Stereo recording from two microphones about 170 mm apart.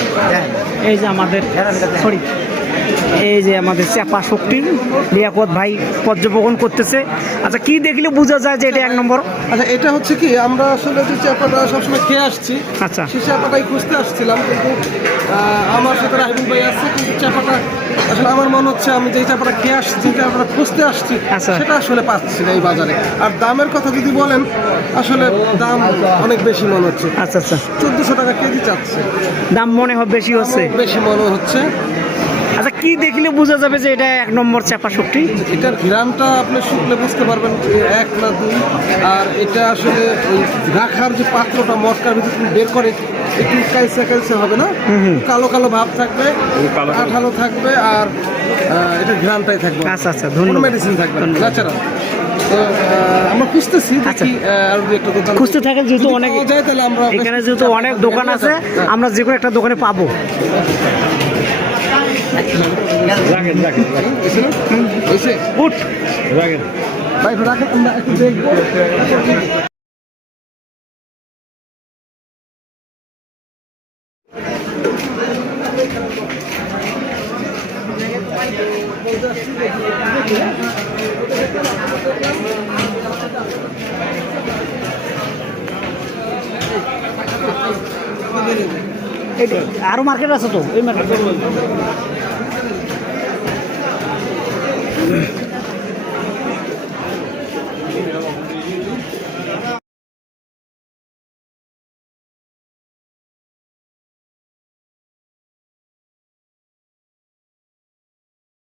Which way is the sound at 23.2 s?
Centre (ahead or behind).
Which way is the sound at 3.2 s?
10° left (ahead or behind).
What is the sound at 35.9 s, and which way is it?
Speech, 10° left (ahead or behind).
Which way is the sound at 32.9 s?
20° left (ahead or behind).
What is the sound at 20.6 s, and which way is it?
A man's voice, 10° left (ahead or behind).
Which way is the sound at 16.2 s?
30° left (ahead or behind).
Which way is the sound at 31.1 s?
5° left (ahead or behind).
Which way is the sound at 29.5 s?
20° left (ahead or behind).